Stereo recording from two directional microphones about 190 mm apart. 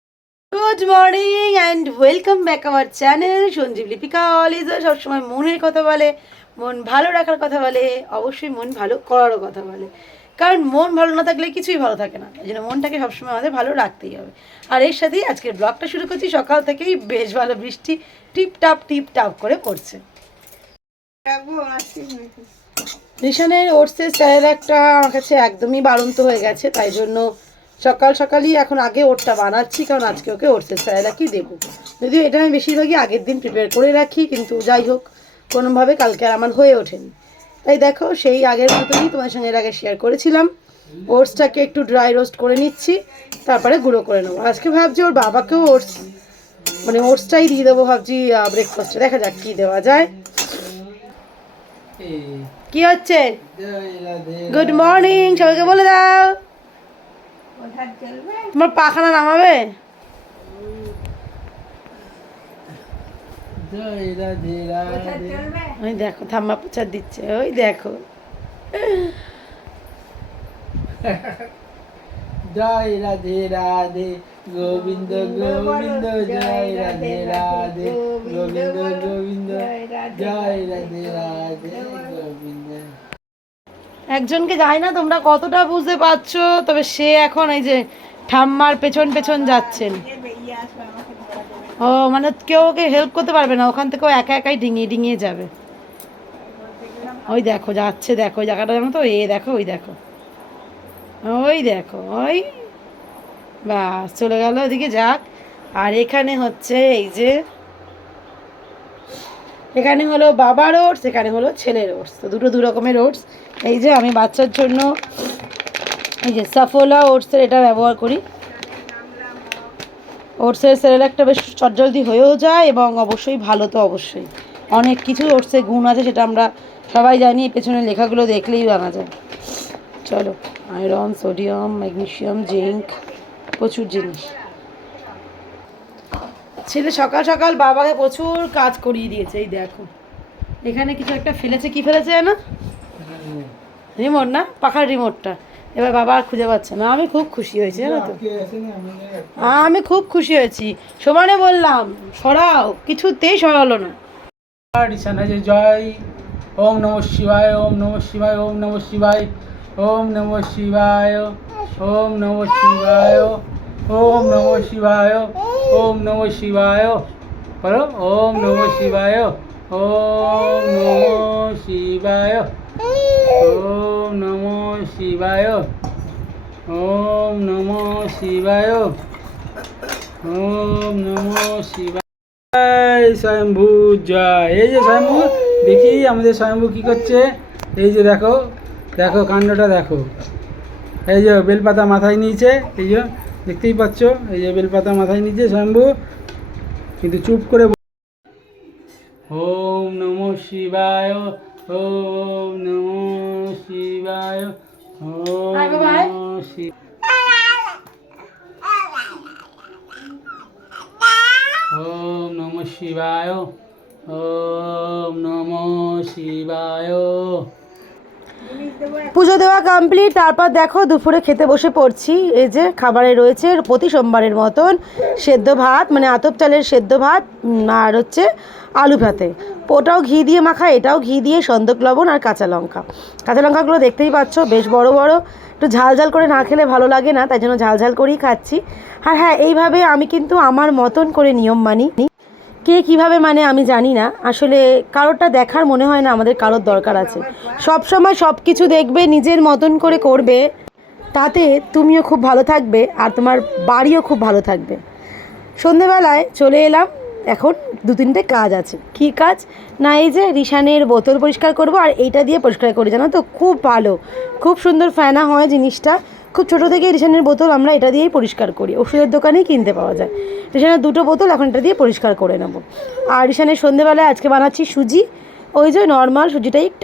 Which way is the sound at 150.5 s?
Centre (ahead or behind).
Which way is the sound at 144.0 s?
Centre (ahead or behind).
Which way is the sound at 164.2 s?
10° left (ahead or behind).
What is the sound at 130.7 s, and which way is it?
Speech, 5° left (ahead or behind).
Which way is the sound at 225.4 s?
5° left (ahead or behind).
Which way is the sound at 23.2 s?
20° left (ahead or behind).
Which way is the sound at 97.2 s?
Centre (ahead or behind).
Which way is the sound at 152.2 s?
30° left (ahead or behind).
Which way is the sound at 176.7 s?
10° right (ahead or behind).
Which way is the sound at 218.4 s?
10° left (ahead or behind).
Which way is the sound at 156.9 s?
10° right (ahead or behind).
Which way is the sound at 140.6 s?
50° left (ahead or behind).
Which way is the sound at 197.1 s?
15° right (ahead or behind).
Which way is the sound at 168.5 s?
10° left (ahead or behind).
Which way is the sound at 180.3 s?
10° right (ahead or behind).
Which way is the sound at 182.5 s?
Centre (ahead or behind).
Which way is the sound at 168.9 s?
10° right (ahead or behind).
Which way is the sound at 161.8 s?
5° right (ahead or behind).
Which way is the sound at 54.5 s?
5° right (ahead or behind).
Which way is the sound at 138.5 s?
20° left (ahead or behind).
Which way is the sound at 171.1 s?
10° right (ahead or behind).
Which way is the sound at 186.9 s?
5° right (ahead or behind).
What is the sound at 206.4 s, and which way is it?
Cat, 10° right (ahead or behind).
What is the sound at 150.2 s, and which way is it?
Speech, 10° right (ahead or behind).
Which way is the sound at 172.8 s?
5° left (ahead or behind).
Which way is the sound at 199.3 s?
10° right (ahead or behind).